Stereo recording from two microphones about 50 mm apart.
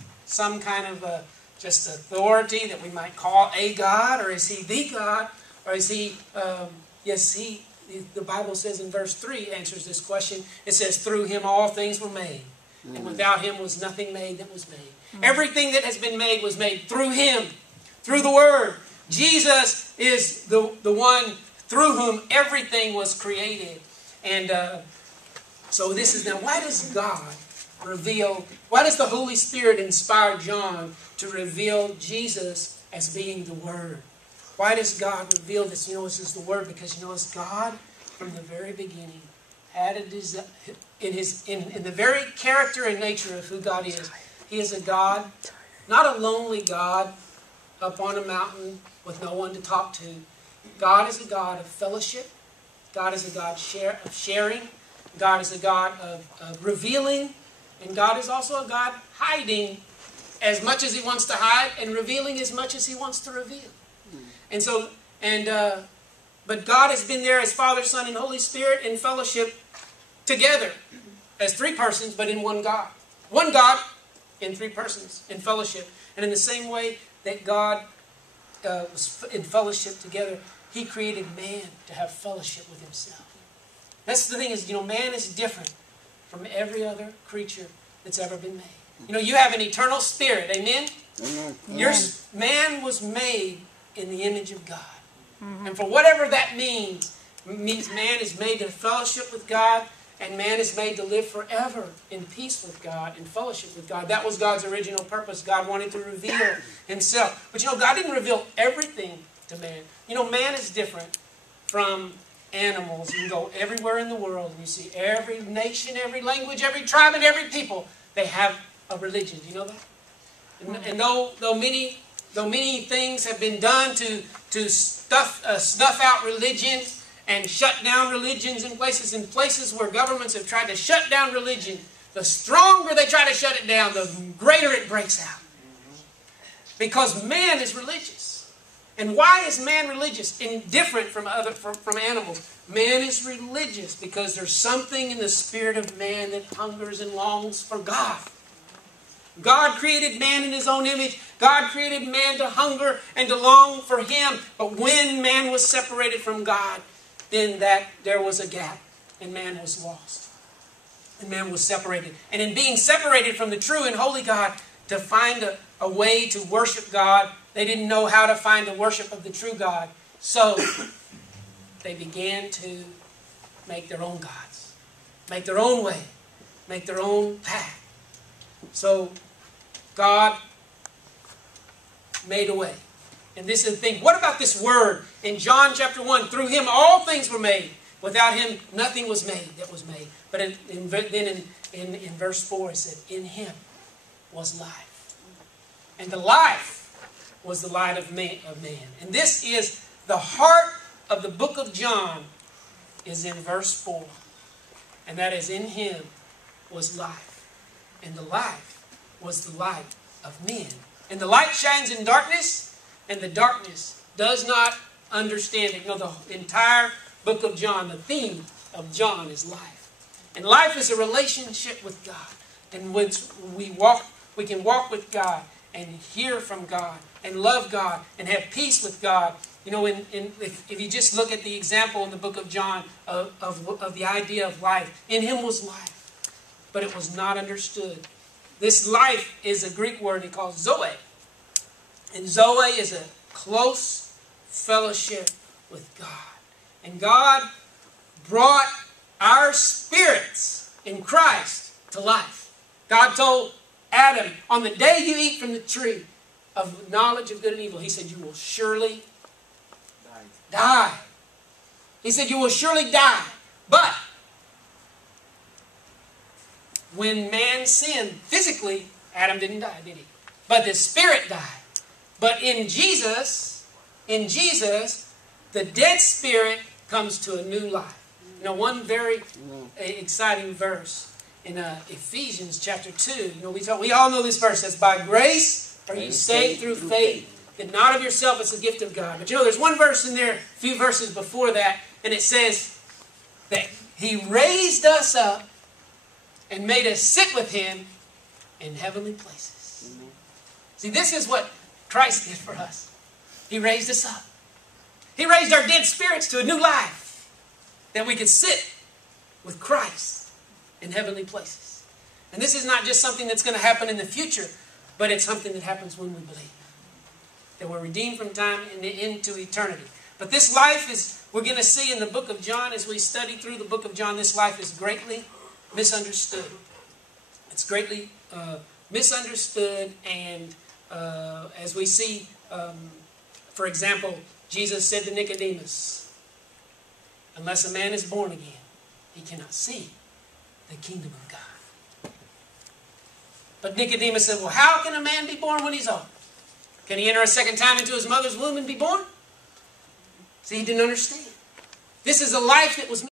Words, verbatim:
some kind of a, just authority that we might call a God? Or is he the God? Or is he, um, yes, he, the Bible says in verse three, answers this question. It says, through him all things were made. Mm-hmm. And without him was nothing made that was made. Mm-hmm. Everything that has been made was made through him, through the Word. Jesus is the, the one through whom everything was created. And uh, so this is now, why does God reveal, why does the Holy Spirit inspire John to reveal Jesus as being the Word? Why does God reveal this? You know, this is the Word, because you know, it's God from the very beginning had a desire, in his in, in the very character and nature of who God is. He is a God, not a lonely God up on a mountain with no one to talk to. God is a God of fellowship. God is a God share, of sharing. God is a God of, of revealing. And God is also a God hiding as much as he wants to hide and revealing as much as he wants to reveal. And so, and uh, but God has been there as Father, Son, and Holy Spirit in fellowship together as three persons, but in one God. One God in three persons in fellowship. And in the same way that God uh, was in fellowship together, he created man to have fellowship with himself. That's the thing is, you know, man is different from every other creature that's ever been made. You know, you have an eternal spirit, amen? Amen. Your man was made in the image of God. Mm-hmm. And for whatever that means, it means man is made to fellowship with God, and man is made to live forever in peace with God, in fellowship with God. That was God's original purpose. God wanted to reveal himself. But you know, God didn't reveal everything to man. You know, man is different from animals. You can go everywhere in the world, and you see every nation, every language, every tribe, and every people, they have a religion. Do you know that? And, and though, though many... Though many things have been done to, to stuff, uh, snuff out religion and shut down religions in places, in places where governments have tried to shut down religion, the stronger they try to shut it down, the greater it breaks out. Because man is religious. And why is man religious and different from, other, from, from animals? Man is religious because there's something in the spirit of man that hungers and longs for God. God created man in his own image. God created man to hunger and to long for him. But when man was separated from God, then that there was a gap and man was lost. And man was separated. And in being separated from the true and holy God, to find a, a way to worship God, they didn't know how to find the worship of the true God. So they began to make their own gods. Make their own way. Make their own path. So God made a way. And this is the thing. What about this word in John chapter one? Through him all things were made. Without him nothing was made that was made. But in, in, then in, in, in verse four it said, in him was life. And the life was the light of man, of man. And this is the heart of the book of John, is in verse four. And that is, in him was life. And the life was the light of men. And the light shines in darkness, and the darkness does not understand it. No, the entire book of John, the theme of John is life. And life is a relationship with God. And when we walk, we can walk with God and hear from God and love God and have peace with God. You know, in, in, if, if you just look at the example in the book of John of, of, of the idea of life, in him was life, but it was not understood. This life is a Greek word he calls Zoe. And Zoe is a close fellowship with God. And God brought our spirits in Christ to life. God told Adam, on the day you eat from the tree of knowledge of good and evil, he said, you will surely die. die. He said, you will surely die. But when man sinned, physically, Adam didn't die, did he? But the spirit died. But in Jesus, in Jesus, the dead spirit comes to a new life. You know, one very exciting verse in uh, Ephesians chapter two. You know, we, talk, we all know this verse. It says, by grace are you saved through faith, that not of yourself, it's a gift of God. But you know, there's one verse in there, a few verses before that, and it says that he raised us up and made us sit with him in heavenly places. Mm-hmm. See, this is what Christ did for us. He raised us up. He raised our dead spirits to a new life, that we could sit with Christ in heavenly places. And this is not just something that's going to happen in the future, but it's something that happens when we believe. That we're redeemed from time into eternity. But this life is, we're going to see in the book of John, as we study through the book of John, this life is greatly misunderstood. It's greatly uh, misunderstood, and uh, as we see, um, for example, Jesus said to Nicodemus, unless a man is born again, he cannot see the kingdom of God. But Nicodemus said, well, how can a man be born when he's old? Can he enter a second time into his mother's womb and be born? See, he didn't understand. This is a life that was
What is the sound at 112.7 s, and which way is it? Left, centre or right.
A man's voice, centre.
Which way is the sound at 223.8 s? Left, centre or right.
Left.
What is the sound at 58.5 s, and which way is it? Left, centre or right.
Speech, centre.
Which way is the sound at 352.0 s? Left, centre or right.
Centre.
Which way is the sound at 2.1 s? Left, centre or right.
Centre.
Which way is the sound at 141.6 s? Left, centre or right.
Centre.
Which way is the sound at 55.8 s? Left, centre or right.
Centre.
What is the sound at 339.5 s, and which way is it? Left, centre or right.
A man's voice, centre.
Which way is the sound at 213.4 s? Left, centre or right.
Centre.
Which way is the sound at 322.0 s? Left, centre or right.
Centre.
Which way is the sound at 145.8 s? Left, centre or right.
Centre.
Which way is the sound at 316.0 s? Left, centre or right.
Centre.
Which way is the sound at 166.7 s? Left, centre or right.
Centre.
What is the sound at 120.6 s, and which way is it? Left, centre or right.
Speech, centre.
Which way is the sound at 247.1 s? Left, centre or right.
Left.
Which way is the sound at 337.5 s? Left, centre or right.
Centre.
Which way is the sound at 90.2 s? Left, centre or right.
Centre.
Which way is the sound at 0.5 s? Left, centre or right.
Left.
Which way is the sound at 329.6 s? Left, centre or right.
Centre.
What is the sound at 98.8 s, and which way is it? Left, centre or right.
A man's voice, centre.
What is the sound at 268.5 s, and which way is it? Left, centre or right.
A man's voice, centre.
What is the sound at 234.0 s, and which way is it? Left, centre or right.
A man's voice, left.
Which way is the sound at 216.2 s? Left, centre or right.
Left.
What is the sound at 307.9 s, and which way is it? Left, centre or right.
Speech, centre.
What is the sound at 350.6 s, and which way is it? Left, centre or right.
A woman's voice, left.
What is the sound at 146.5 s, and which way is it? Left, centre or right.
A woman's voice, centre.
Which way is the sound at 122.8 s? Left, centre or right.
Left.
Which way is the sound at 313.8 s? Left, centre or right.
Centre.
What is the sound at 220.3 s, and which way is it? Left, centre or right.
Speech, centre.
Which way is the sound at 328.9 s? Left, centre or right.
Centre.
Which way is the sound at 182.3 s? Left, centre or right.
Centre.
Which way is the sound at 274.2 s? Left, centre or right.
Left.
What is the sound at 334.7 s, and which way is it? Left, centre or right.
A woman's voice, centre.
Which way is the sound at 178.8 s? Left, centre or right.
Centre.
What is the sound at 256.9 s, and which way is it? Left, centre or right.
A man's voice, centre.